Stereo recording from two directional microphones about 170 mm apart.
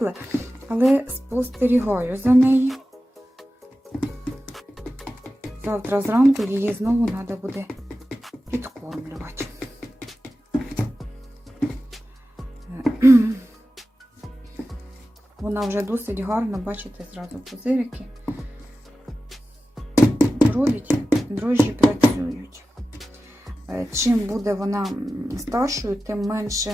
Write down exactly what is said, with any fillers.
але спостерігаю за нею. Завтра зранку її знову треба буде підкормлювати. Вона вже досить гарно, бачите, зразу пузирики. Родить, дрожжі працюють. Чим буде вона старшою, тим менше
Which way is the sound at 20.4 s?
10° right (ahead or behind).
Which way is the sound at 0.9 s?
10° right (ahead or behind).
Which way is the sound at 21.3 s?
15° right (ahead or behind).